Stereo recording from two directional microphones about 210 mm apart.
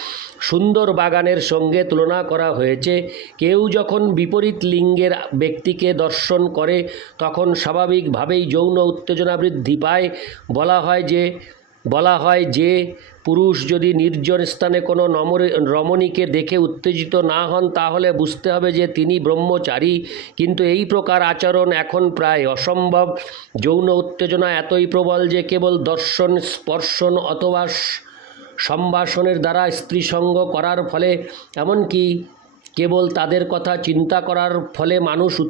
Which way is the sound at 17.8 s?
50° right (ahead or behind).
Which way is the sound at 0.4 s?
50° right (ahead or behind).